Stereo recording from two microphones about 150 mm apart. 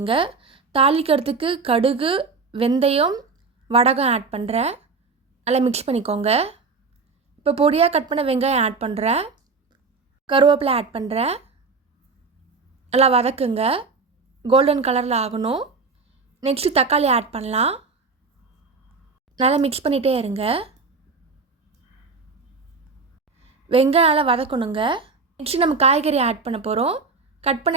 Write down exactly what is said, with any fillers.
இங்கே தாளிக்கிறதுக்கு கடுகு, வெந்தயம், வடகம் ஆட் பண்ணுறேன். நல்லா மிக்ஸ் பண்ணிக்கோங்க. இப்போ பொடியாக கட் பண்ண வெங்காயம் ஆட் பண்ணுறேன். கருவேப்பிலை ஆட் பண்ணுறேன். நல்லா வதக்குங்க. கோல்டன் கலரில் ஆகணும். நெக்ஸ்ட்டு தக்காளி ஆட் பண்ணலாம். நல்லா மிக்ஸ் பண்ணிகிட்டே இருங்க. வெங்காயம் நல்லா வதக்கணுங்க. நெக்ஸ்ட்டு நம்ம காய்கறி ஆட் பண்ண போகிறோம். கட் பண்ண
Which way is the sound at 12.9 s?
45° right (ahead or behind).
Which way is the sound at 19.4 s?
40° right (ahead or behind).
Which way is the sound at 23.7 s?
40° right (ahead or behind).